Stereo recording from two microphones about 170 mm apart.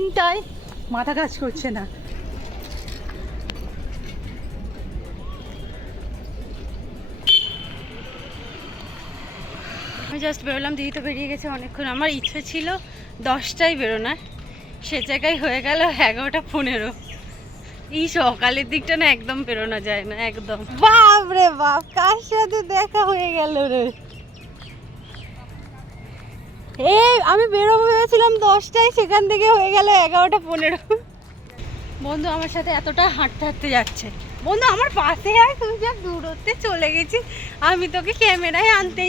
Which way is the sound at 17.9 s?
Centre (ahead or behind).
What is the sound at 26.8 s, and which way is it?
Speech, 10° right (ahead or behind).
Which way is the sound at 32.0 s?
Centre (ahead or behind).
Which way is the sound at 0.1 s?
10° right (ahead or behind).